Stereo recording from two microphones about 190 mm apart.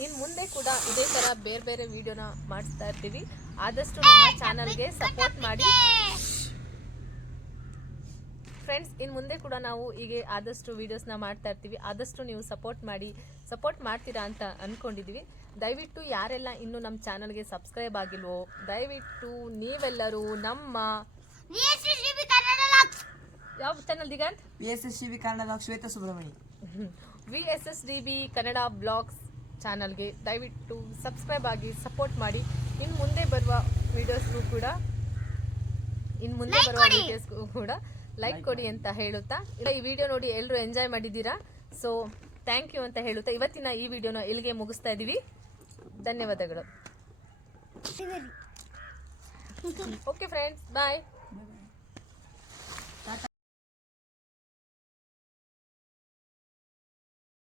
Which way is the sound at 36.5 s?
5° right (ahead or behind).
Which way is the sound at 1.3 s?
20° left (ahead or behind).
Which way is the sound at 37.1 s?
15° left (ahead or behind).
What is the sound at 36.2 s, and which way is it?
A woman's voice, 10° left (ahead or behind).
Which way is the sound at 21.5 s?
5° right (ahead or behind).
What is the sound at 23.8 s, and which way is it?
A woman's voice, 10° left (ahead or behind).